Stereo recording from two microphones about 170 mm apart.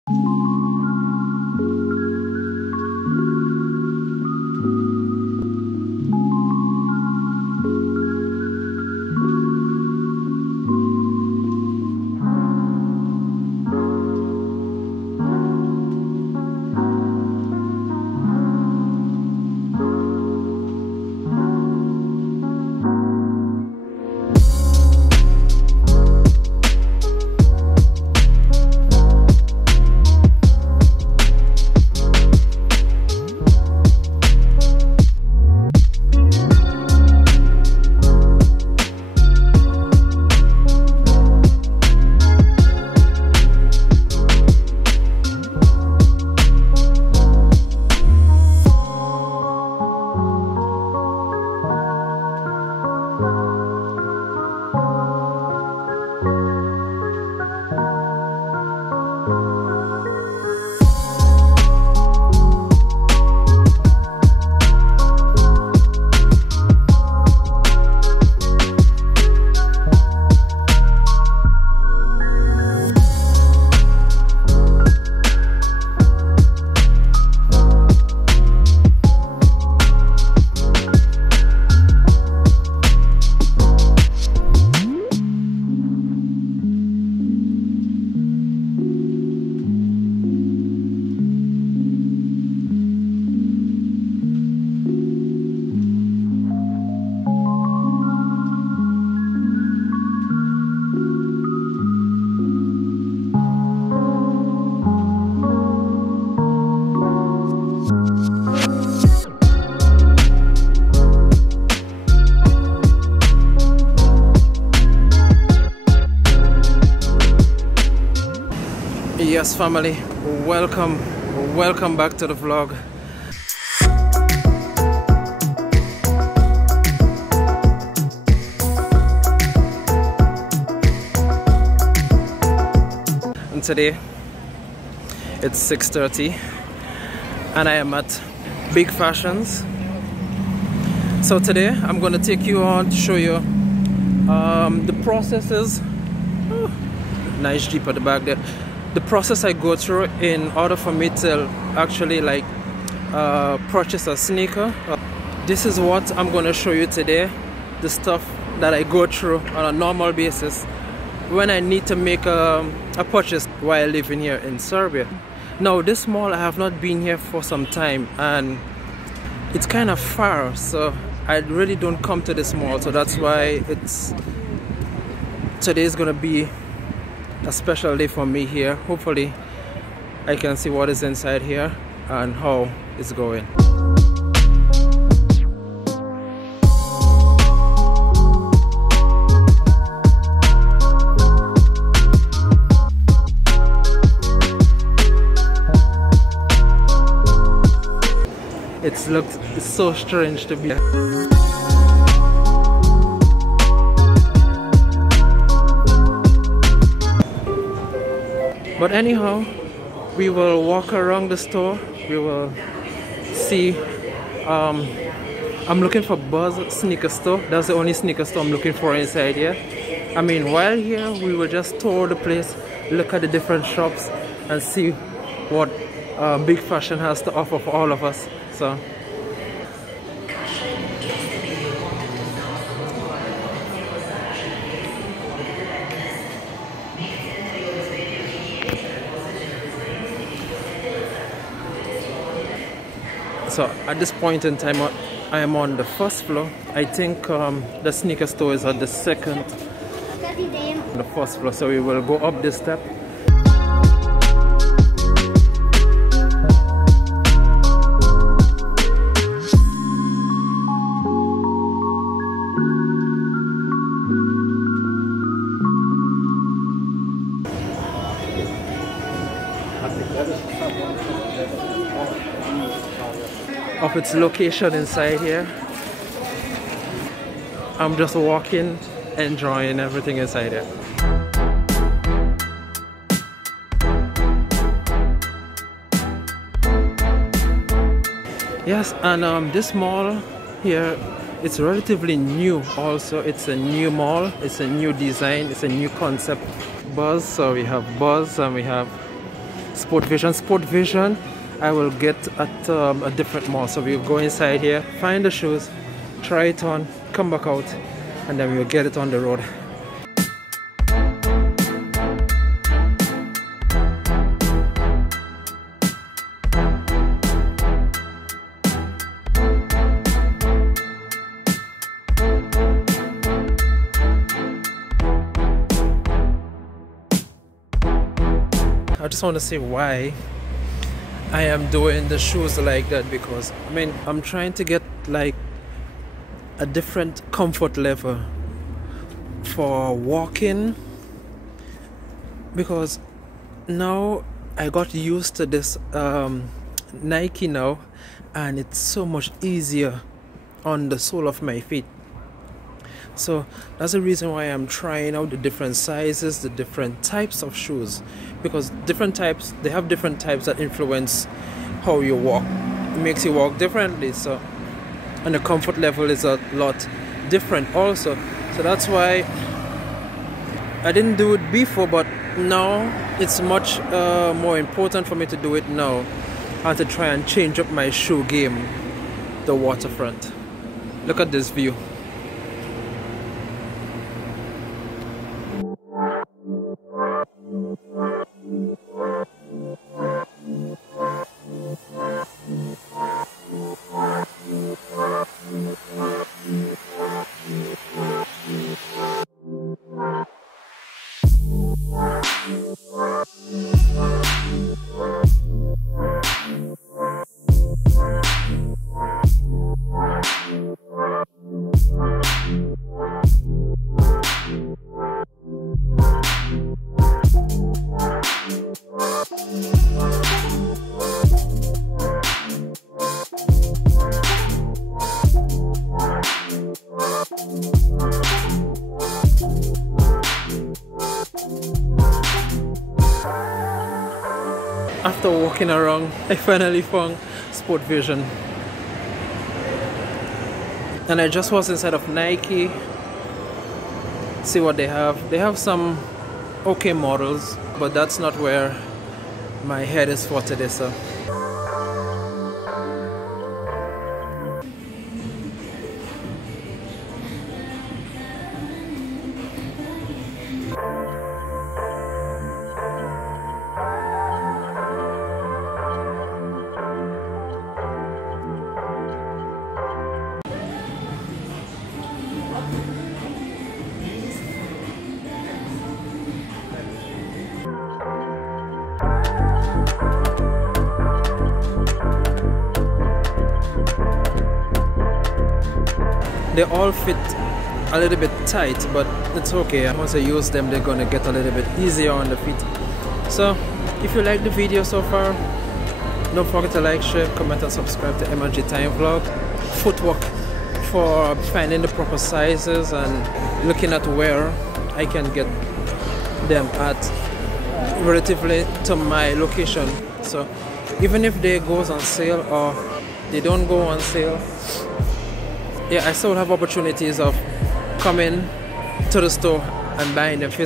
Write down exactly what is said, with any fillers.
Yes, family, welcome welcome back to the vlog. And today it's six thirty and I am at Big Fashions. So today I'm going to take you on to show you um, the processes. Oh, nice Jeep at the back there. The process I go through in order for me to actually like uh, purchase a sneaker. Uh, this is what I'm going to show you today. The stuff that I go through on a normal basis when I need to make a, a purchase while living here in Serbia. Now this mall, I have not been here for some time and it's kind of far, so I really don't come to this mall, so that's why it's today is going to be a special day for me here. Hopefully I can see what is inside here and how it's going. It's looked it's so strange to be here. But anyhow, we will walk around the store. We will see. Um, I'm looking for Buzz sneaker store. That's the only sneaker store I'm looking for inside here. I mean, while here, we will just tour the place, look at the different shops, and see what uh, Big Fashion has to offer for all of us. So. So at this point in time, I am on the first floor. I think um, the sneaker store is at the second, the first floor. So we will go up this step. Of its location inside here. I'm just walking, enjoying everything inside here. Yes, and um, this mall here, it's relatively new also. It's a new mall, it's a new design, it's a new concept. Buzz, so we have Buzz and we have Sport Vision. Sport Vision I will get at um, a different mall, so we'll go inside here, find the shoes, try it on, come back out, and then we'll get it on the road. I just want to say why I am doing the shoes like that, because I mean I'm trying to get like a different comfort level for walking, because now I got used to this um, Nike now, and it's so much easier on the sole of my feet. So that's the reason why I'm trying out the different sizes, the different types of shoes, because different types, they have different types that influence how you walk. It makes you walk differently, so, and the comfort level is a lot different also. So that's why I didn't do it before, but now it's much uh, more important for me to do it now and to try and change up my shoe game. The waterfront. Look at this view. After walking around, I finally found Sport Vision, and I just was inside of Nike, see what they have. They have some okay models, but that's not where my head is for today. So they all fit a little bit tight, but it's okay. Once I use them, they're gonna get a little bit easier on the feet. So if you like the video so far, don't forget to like, share, comment and subscribe to M and G Time Vlog. Footwork for finding the proper sizes and looking at where I can get them at relatively to my location. So even if they goes on sale or they don't go on sale, yeah, I still have opportunities of coming to the store and buying them physically.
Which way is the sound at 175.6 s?
5° left (ahead or behind).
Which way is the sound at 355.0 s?
5° left (ahead or behind).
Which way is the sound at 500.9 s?
Centre (ahead or behind).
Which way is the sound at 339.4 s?
Centre (ahead or behind).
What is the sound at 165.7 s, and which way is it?
Speech, 10° left (ahead or behind).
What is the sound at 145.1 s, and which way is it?
Speech, 15° right (ahead or behind).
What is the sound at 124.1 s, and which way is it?
Music, centre (ahead or behind).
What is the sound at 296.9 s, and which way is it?
Speech, 10° right (ahead or behind).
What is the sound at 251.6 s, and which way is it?
Speech, 10° left (ahead or behind).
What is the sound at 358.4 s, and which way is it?
Speech, centre (ahead or behind).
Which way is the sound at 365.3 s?
5° left (ahead or behind).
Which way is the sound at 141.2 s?
5° left (ahead or behind).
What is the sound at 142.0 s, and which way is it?
Speech, 5° left (ahead or behind).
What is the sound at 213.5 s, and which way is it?
A man's voice, centre (ahead or behind).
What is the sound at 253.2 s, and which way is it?
Music, centre (ahead or behind).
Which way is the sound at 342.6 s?
Centre (ahead or behind).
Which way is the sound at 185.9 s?
Centre (ahead or behind).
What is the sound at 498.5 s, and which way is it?
Speech, 5° left (ahead or behind).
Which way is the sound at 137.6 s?
5° left (ahead or behind).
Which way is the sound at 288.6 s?
Centre (ahead or behind).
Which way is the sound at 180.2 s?
Centre (ahead or behind).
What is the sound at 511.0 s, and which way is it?
Speech, centre (ahead or behind).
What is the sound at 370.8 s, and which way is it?
Speech, 10° left (ahead or behind).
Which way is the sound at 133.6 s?
5° left (ahead or behind).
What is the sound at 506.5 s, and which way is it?
Speech, centre (ahead or behind).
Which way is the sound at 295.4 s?
15° left (ahead or behind).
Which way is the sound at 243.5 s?
Centre (ahead or behind).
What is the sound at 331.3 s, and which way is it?
Speech, centre (ahead or behind).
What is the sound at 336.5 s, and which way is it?
Speech, 5° left (ahead or behind).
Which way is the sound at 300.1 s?
5° left (ahead or behind).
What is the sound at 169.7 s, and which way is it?
Speech, 5° left (ahead or behind).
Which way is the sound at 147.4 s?
5° left (ahead or behind).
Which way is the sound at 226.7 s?
Centre (ahead or behind).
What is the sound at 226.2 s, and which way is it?
A man's voice, 15° left (ahead or behind).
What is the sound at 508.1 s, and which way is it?
Speech, centre (ahead or behind).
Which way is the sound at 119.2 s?
Centre (ahead or behind).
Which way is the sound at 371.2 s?
20° left (ahead or behind).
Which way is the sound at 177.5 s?
5° left (ahead or behind).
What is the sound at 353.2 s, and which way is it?
Speech, 5° left (ahead or behind).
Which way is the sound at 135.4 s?
5° left (ahead or behind).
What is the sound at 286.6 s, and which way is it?
Music, centre (ahead or behind).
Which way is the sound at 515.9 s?
Centre (ahead or behind).